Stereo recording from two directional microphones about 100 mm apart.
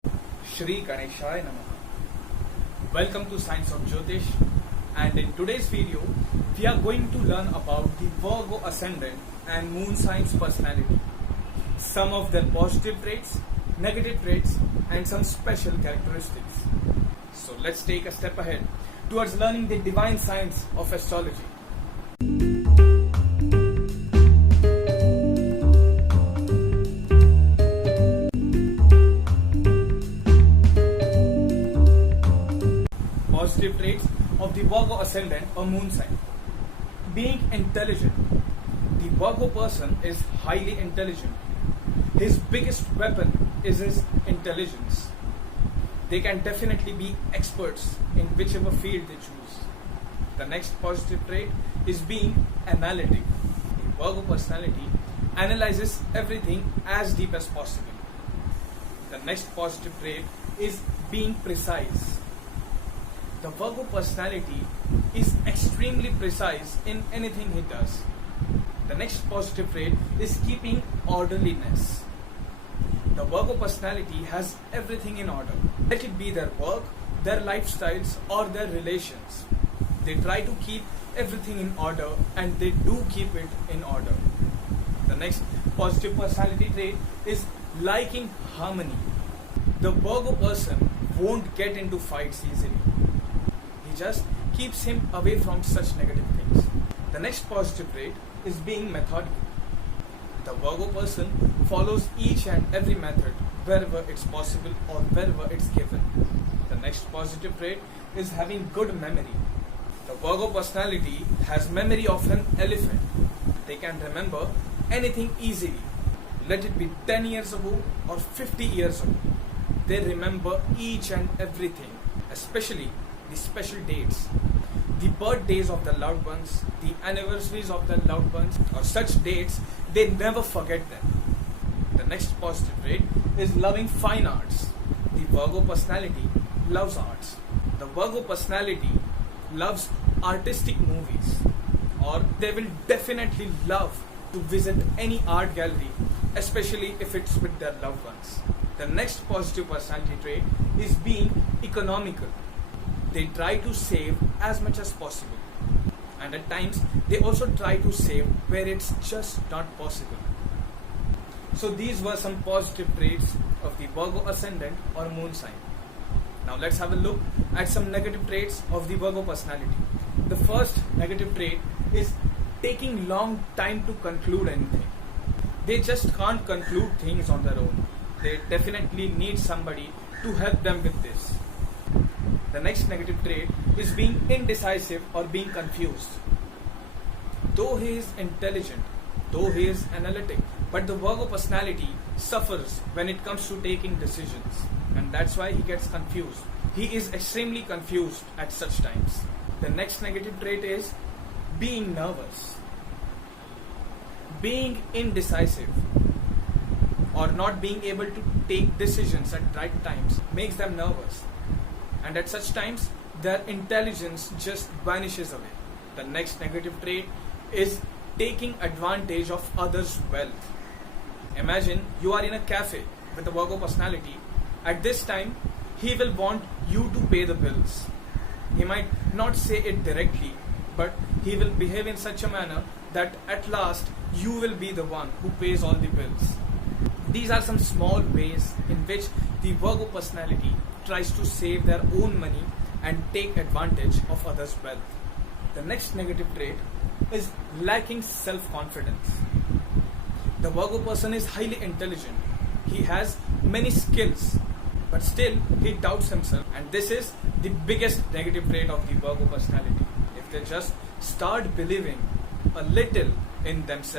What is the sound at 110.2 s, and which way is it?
Speech, 5° left (ahead or behind).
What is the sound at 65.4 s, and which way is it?
A man's voice, 5° left (ahead or behind).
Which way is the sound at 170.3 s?
15° left (ahead or behind).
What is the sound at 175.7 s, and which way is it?
Speech, 5° left (ahead or behind).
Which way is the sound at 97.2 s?
5° left (ahead or behind).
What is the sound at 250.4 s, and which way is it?
Speech, centre (ahead or behind).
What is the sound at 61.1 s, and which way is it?
Speech, 15° left (ahead or behind).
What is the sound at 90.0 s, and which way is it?
Speech, centre (ahead or behind).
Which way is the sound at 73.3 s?
Centre (ahead or behind).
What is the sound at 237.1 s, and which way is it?
A man's voice, 5° left (ahead or behind).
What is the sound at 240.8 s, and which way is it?
Speech, centre (ahead or behind).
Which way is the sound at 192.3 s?
5° left (ahead or behind).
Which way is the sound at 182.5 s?
10° left (ahead or behind).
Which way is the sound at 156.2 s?
Centre (ahead or behind).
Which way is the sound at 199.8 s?
10° left (ahead or behind).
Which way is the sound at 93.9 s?
Centre (ahead or behind).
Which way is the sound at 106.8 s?
10° left (ahead or behind).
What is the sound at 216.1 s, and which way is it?
A man's voice, 5° left (ahead or behind).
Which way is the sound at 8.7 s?
20° left (ahead or behind).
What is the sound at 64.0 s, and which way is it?
A man's voice, 5° left (ahead or behind).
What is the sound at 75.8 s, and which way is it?
Speech, 5° left (ahead or behind).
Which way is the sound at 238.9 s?
5° left (ahead or behind).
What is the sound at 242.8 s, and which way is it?
Speech, centre (ahead or behind).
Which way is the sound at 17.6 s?
10° left (ahead or behind).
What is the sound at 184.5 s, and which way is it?
Speech, 15° left (ahead or behind).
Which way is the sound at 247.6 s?
15° left (ahead or behind).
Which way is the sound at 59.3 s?
5° left (ahead or behind).